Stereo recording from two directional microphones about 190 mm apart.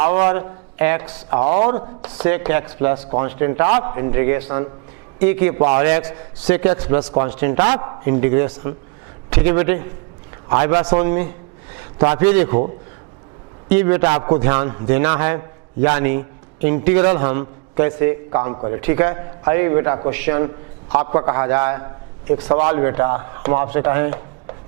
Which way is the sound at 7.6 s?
30° right (ahead or behind).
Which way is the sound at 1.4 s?
40° right (ahead or behind).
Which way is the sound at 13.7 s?
15° right (ahead or behind).